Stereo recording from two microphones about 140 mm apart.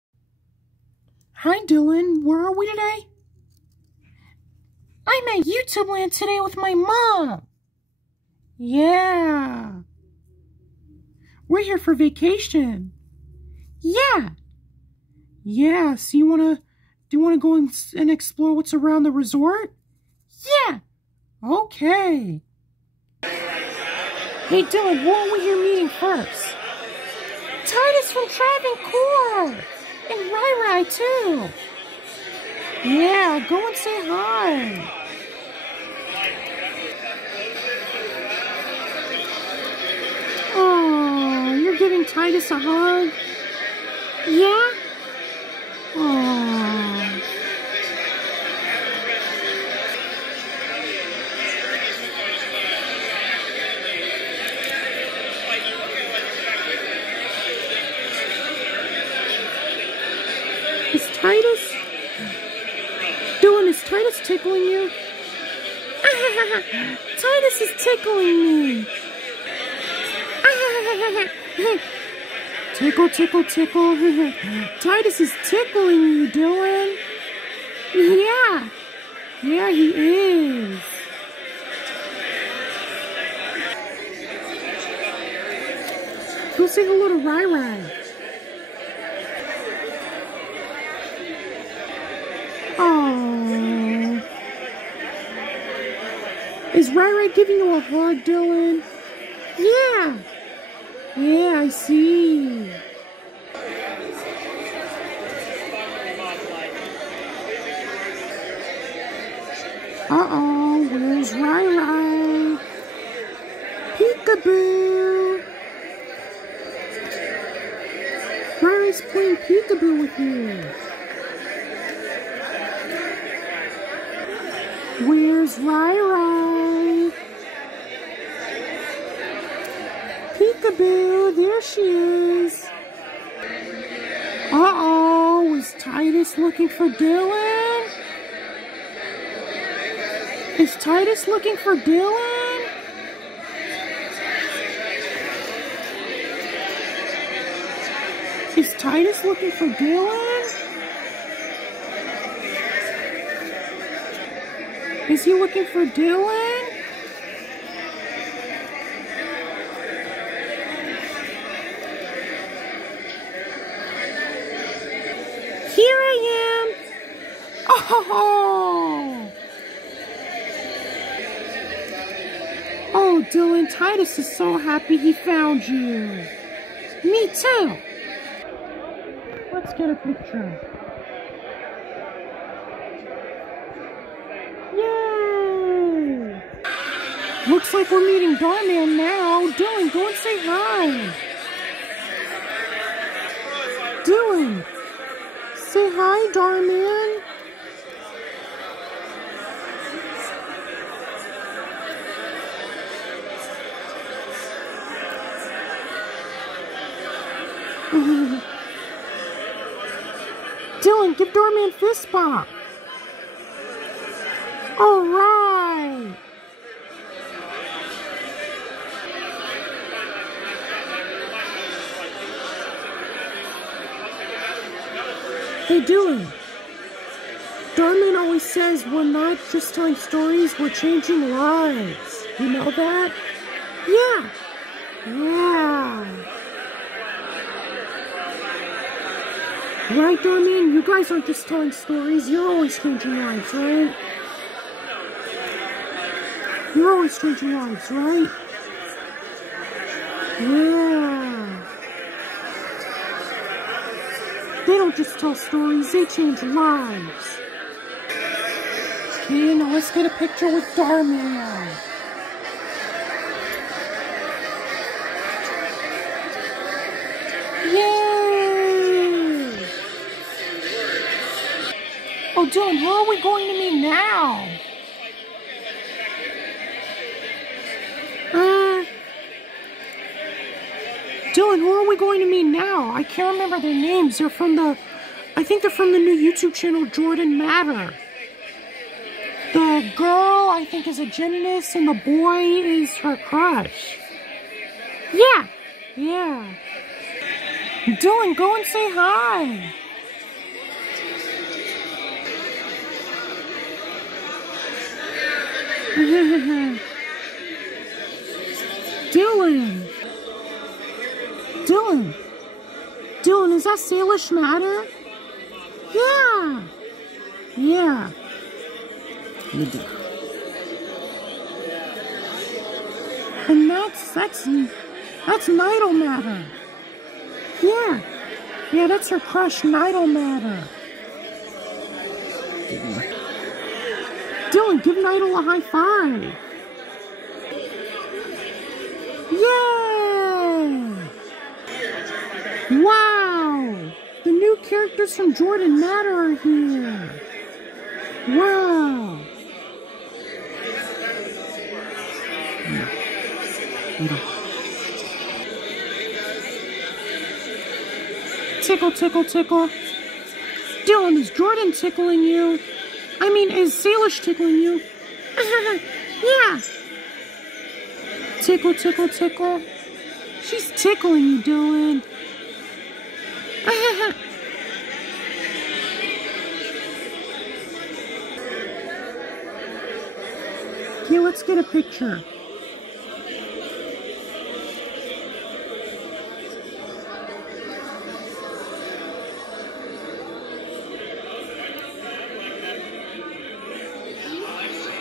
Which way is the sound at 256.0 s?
10° right (ahead or behind).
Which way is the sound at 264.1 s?
5° right (ahead or behind).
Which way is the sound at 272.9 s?
25° left (ahead or behind).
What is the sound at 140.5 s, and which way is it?
Speech, 5° left (ahead or behind).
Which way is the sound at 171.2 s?
20° right (ahead or behind).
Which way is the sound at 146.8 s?
20° right (ahead or behind).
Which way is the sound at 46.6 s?
20° left (ahead or behind).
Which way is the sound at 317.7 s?
25° left (ahead or behind).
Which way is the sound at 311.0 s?
50° left (ahead or behind).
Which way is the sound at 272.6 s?
40° left (ahead or behind).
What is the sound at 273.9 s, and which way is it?
Speech, 20° left (ahead or behind).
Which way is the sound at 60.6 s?
10° left (ahead or behind).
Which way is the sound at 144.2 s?
5° right (ahead or behind).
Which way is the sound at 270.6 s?
25° right (ahead or behind).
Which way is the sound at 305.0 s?
Centre (ahead or behind).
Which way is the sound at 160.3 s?
10° right (ahead or behind).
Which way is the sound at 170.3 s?
30° left (ahead or behind).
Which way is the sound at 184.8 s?
15° left (ahead or behind).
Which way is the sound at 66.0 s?
10° left (ahead or behind).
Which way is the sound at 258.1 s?
25° left (ahead or behind).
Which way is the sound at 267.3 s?
10° right (ahead or behind).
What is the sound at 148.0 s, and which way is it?
Chatter, 20° right (ahead or behind).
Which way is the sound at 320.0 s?
30° left (ahead or behind).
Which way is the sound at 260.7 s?
15° left (ahead or behind).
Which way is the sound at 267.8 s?
15° left (ahead or behind).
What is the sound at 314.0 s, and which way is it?
Speech, 25° left (ahead or behind).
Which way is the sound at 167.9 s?
35° left (ahead or behind).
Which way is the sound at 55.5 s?
10° left (ahead or behind).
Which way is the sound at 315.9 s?
25° left (ahead or behind).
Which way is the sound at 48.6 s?
20° left (ahead or behind).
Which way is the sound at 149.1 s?
15° right (ahead or behind).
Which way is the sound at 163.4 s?
15° left (ahead or behind).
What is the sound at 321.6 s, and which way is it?
Chatter, 30° left (ahead or behind).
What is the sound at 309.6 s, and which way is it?
Music, 30° left (ahead or behind).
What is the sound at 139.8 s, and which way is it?
Chatter, 5° right (ahead or behind).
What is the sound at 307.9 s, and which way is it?
Chatter, 30° left (ahead or behind).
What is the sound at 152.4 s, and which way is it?
Chatter, 15° right (ahead or behind).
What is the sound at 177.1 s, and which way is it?
A woman's voice, 15° right (ahead or behind).